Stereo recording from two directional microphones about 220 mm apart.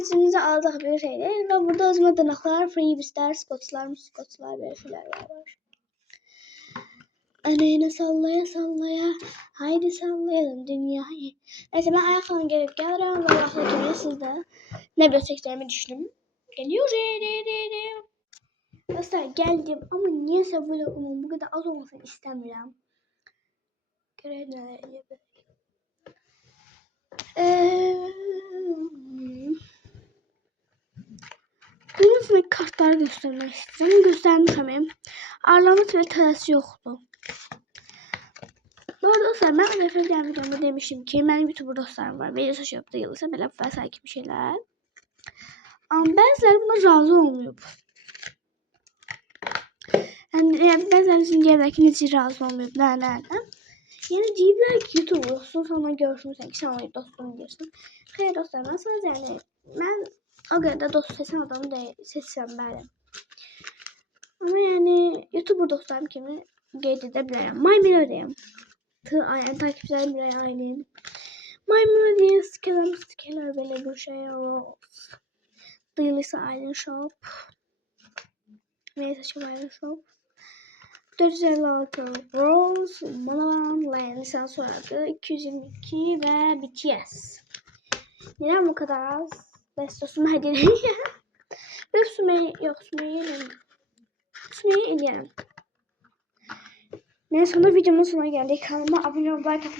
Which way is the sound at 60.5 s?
50° right (ahead or behind).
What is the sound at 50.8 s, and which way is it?
A child's voice, 65° right (ahead or behind).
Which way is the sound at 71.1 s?
55° right (ahead or behind).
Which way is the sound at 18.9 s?
40° right (ahead or behind).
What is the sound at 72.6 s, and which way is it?
Speech, 50° right (ahead or behind).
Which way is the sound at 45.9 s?
55° right (ahead or behind).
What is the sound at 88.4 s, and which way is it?
A child's voice, 55° right (ahead or behind).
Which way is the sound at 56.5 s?
75° right (ahead or behind).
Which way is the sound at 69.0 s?
50° right (ahead or behind).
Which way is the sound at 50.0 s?
55° right (ahead or behind).